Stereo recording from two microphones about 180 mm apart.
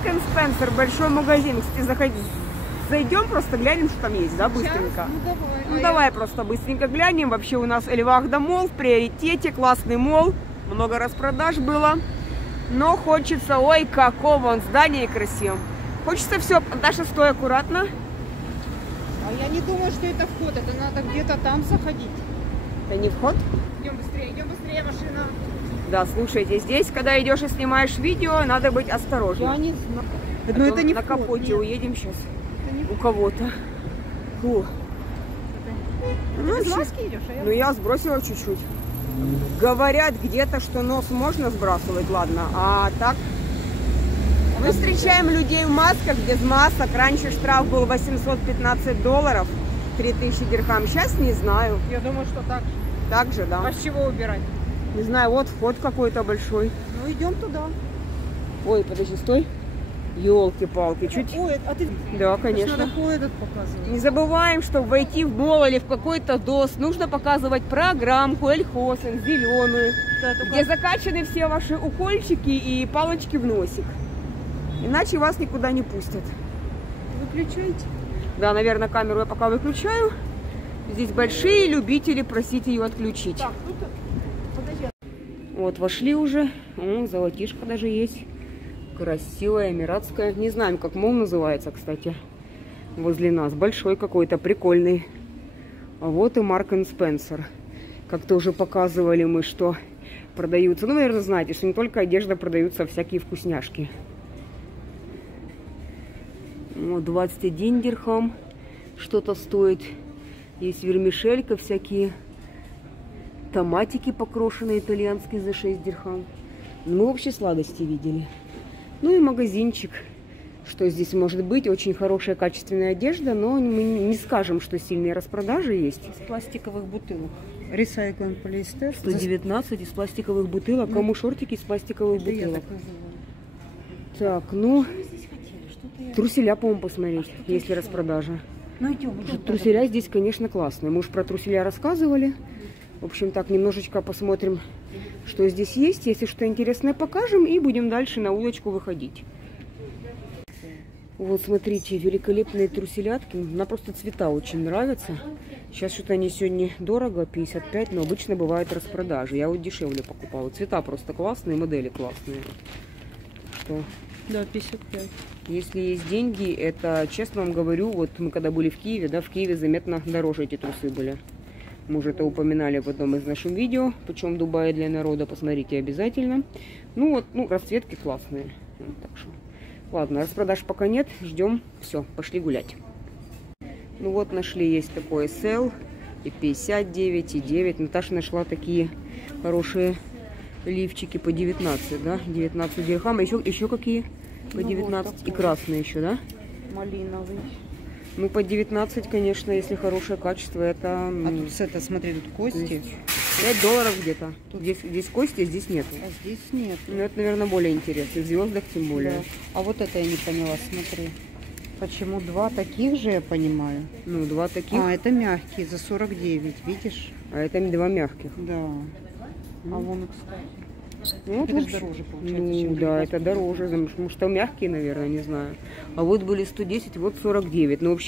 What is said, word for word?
Спенсер, большой магазин. Кстати, заходи. Зайдем, просто глянем, что там есть, да, быстренько? Ну давай, ну, давай я... просто быстренько глянем. Вообще у нас Эльвахда Молл в приоритете, классный молл. Много распродаж было. Но хочется, ой, какого он здание красивым. Хочется все. Даша, стой аккуратно. А я не думаю, что это вход. Это надо где-то там заходить. Это не вход? Идем быстрее, идем быстрее, машина. Да, слушайте, здесь, когда идешь и снимаешь видео, надо быть осторожным. Я не знаю. А но это не на вход, капоте нет. Уедем сейчас. У кого-то. Ну, без маски идешь, а я... ну я сбросила чуть-чуть. Говорят где-то, что нос можно сбрасывать, ладно, а так а мы встречаем это? людей в масках, без масок. Раньше штраф был восемьсот пятнадцать долларов, три тысячи дирхам. Сейчас не знаю. Я думаю, что так же. Так же, да. А с чего убирать? Не знаю, вот вход какой-то большой. Ну идем туда. Ой, подожди, стой. Ёлки-палки, чуть... Ой, а ты... Да, конечно. Этот не забываем, что войти в молл или в какой-то ДОС нужно показывать программку Эльхосен, зеленую, да, только... где закачаны все ваши укольчики и палочки в носик. Иначе вас никуда не пустят. Выключайте. Да, наверное, камеру я пока выключаю. Здесь большие любители просить ее отключить. Так, тут... Подожди. Вот, вошли уже. О, золотишко даже есть. Красивая, эмиратская. Не знаем, как молл называется, кстати. Возле нас. Большой какой-то, прикольный. А вот и Марк энд Спенсер. Как-то уже показывали мы, что продаются. Ну, наверное, знаете, что не только одежда, продаются всякие вкусняшки. Вот, двадцать один дирхам что-то стоит. Есть вермишелька всякие. Томатики покрошенные итальянские за шесть дирхам. Мы вообще сладости видели. Ну и магазинчик. Что здесь может быть? Очень хорошая качественная одежда, но мы не скажем, что сильные распродажи есть. Из пластиковых бутылок. Recycling полиэстер. сто девятнадцать из пластиковых бутылок. Ну, кому шортики из пластиковых бутылок? Так, ну... Труселя, по-моему, посмотреть, а есть ли распродажа. Ну, идем, идем, труселя здесь, конечно, классные. Мы уж про труселя рассказывали. В общем, так, немножечко посмотрим, что здесь есть. Если что интересное, покажем и будем дальше на улочку выходить. Вот, смотрите, великолепные труселятки. Нам просто цвета очень нравятся. Сейчас что-то они сегодня дорого, пятьдесят пять, но обычно бывают распродажи. Я вот дешевле покупала. Цвета просто классные, модели классные. Что? Да, пятьдесят пять. Если есть деньги, это, честно вам говорю, вот мы когда были в Киеве, да, в Киеве заметно дороже эти трусы были. Мы уже это упоминали в одном из наших видео. Почем Дубай для народа, посмотрите обязательно. Ну вот, ну, расцветки классные. Вот, так что. Ладно, распродаж пока нет. Ждем. Все, пошли гулять. Ну вот, нашли, есть такой эс эл. И пятьдесят девять, и девять. Наташа нашла такие хорошие лифчики по девятнадцать, да? девятнадцать дирхам. А еще, еще какие? По девятнадцать. Ну, вот и красные еще, да? Малиновый. Ну, по девятнадцать, конечно, если хорошее качество, это... А тут это, смотри, тут кости. пять долларов где-то. Здесь, здесь кости, а здесь нет. А здесь нет. Ну, это, наверное, более интересно. В звездах тем более. Да. А вот это я не поняла, смотри. Почему два таких же, я понимаю? Ну, два таких. А, это мягкие, за сорок девять, видишь? А это два мягких. Да. Mm. А вон, кстати. Ну, это же дороже получается. Ну, да, это дороже, потому что мягкие, наверное, не знаю. А вот были сто десять, вот сорок девять. Ну, вообще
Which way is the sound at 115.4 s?
20° left (ahead or behind).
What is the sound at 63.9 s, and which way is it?
Speech, 15° left (ahead or behind).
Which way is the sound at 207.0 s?
5° left (ahead or behind).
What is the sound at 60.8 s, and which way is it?
Speech, 10° left (ahead or behind).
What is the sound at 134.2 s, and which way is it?
Speech, 20° left (ahead or behind).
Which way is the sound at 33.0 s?
10° left (ahead or behind).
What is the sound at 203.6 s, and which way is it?
Speech, 5° left (ahead or behind).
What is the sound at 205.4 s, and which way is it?
Speech, 15° left (ahead or behind).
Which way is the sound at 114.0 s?
10° left (ahead or behind).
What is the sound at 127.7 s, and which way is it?
Speech, 65° left (ahead or behind).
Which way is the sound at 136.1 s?
20° left (ahead or behind).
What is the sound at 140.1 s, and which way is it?
Speech, 10° left (ahead or behind).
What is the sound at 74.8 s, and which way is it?
Speech, 15° left (ahead or behind).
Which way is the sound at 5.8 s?
10° left (ahead or behind).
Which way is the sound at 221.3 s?
10° left (ahead or behind).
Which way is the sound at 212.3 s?
25° right (ahead or behind).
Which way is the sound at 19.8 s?
60° right (ahead or behind).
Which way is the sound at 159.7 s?
Centre (ahead or behind).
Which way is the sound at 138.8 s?
15° left (ahead or behind).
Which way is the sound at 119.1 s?
15° left (ahead or behind).